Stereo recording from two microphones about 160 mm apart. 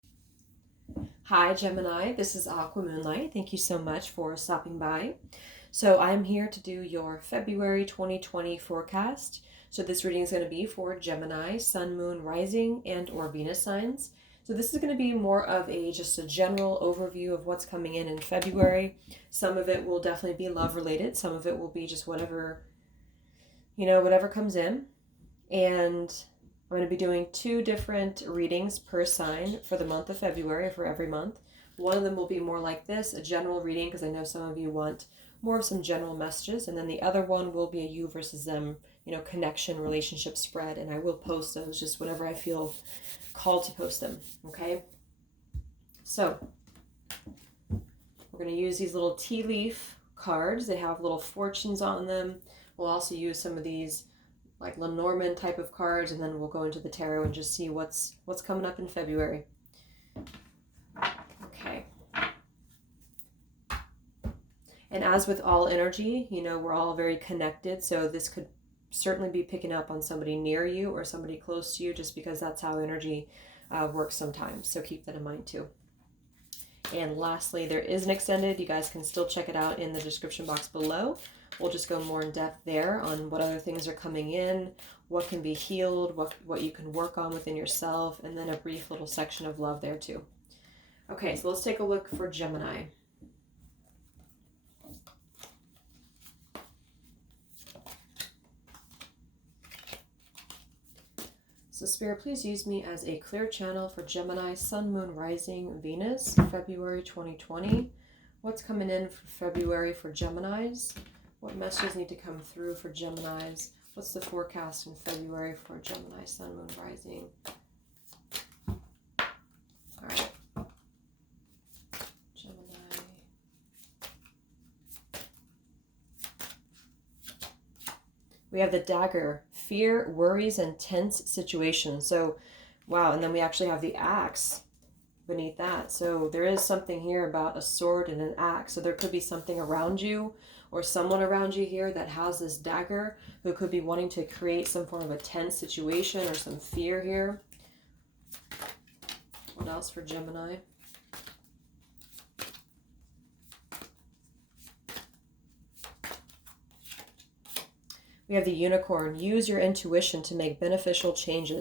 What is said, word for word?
Hi Gemini, this is Aqua Moonlight. Thank you so much for stopping by. So I'm here to do your February twenty twenty forecast. So this reading is going to be for Gemini, Sun, Moon, Rising, and or Venus signs. So this is going to be more of a just a general overview of what's coming in in February. Some of it will definitely be love related. Some of it will be just whatever, you know, whatever comes in. And I'm going to be doing two different readings per sign for the month of February, for every month. One of them will be more like this, a general reading, because I know some of you want more of some general messages. And then the other one will be a you versus them, you know, connection, relationship spread. And I will post those just whenever I feel called to post them, okay? So we're going to use these little tea leaf cards. They have little fortunes on them. We'll also use some of these like Lenormand type of cards, and then we'll go into the tarot and just see what's what's coming up in February. Okay. And as with all energy, you know, we're all very connected, so this could certainly be picking up on somebody near you or somebody close to you, just because that's how energy uh, works sometimes. So keep that in mind too. And lastly, there is an extended. You guys can still check it out in the description box below. We'll just go more in depth there on what other things are coming in, what can be healed, what, what you can work on within yourself, and then a brief little section of love there too. Okay, so let's take a look for Gemini. So Spirit, please use me as a clear channel for Gemini, Sun, Moon, Rising, Venus, February twenty twenty. What's coming in for February for Geminis? What messages need to come through for Geminis? What's the forecast in February for Gemini, Sun, Moon, Rising? All right. Gemini. We have the dagger, fear, worries, and tense situations. So, wow. And then we actually have the axe beneath that. So there is something here about a sword and an axe. So there could be something around you or someone around you here that has this dagger, who could be wanting to create some form of a tense situation or some fear here. What else for Gemini? We have the unicorn. Use your intuition to make beneficial changes.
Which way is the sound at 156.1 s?
25° right (ahead or behind).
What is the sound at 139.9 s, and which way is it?
Speech, 35° right (ahead or behind).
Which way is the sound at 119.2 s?
40° right (ahead or behind).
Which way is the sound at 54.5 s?
45° right (ahead or behind).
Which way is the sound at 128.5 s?
40° right (ahead or behind).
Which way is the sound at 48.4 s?
45° right (ahead or behind).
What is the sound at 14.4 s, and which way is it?
Speech, 45° right (ahead or behind).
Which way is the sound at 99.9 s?
35° right (ahead or behind).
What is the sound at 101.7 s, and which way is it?
Speech, 45° right (ahead or behind).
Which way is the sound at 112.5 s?
40° right (ahead or behind).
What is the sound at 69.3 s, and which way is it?
Speech, 50° right (ahead or behind).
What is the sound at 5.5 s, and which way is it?
Speech, 60° right (ahead or behind).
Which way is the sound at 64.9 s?
50° right (ahead or behind).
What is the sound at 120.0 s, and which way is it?
Dog, 35° right (ahead or behind).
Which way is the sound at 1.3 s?
45° right (ahead or behind).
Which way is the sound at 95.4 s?
40° right (ahead or behind).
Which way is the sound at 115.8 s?
40° right (ahead or behind).